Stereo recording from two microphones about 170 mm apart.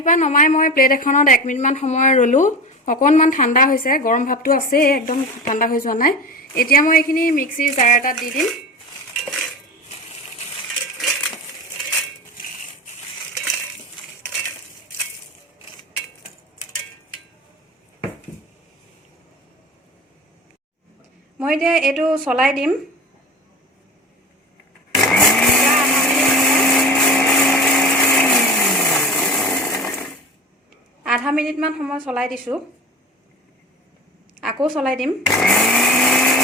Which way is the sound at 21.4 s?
Centre (ahead or behind).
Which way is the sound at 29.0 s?
5° left (ahead or behind).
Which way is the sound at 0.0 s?
45° left (ahead or behind).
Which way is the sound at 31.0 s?
5° right (ahead or behind).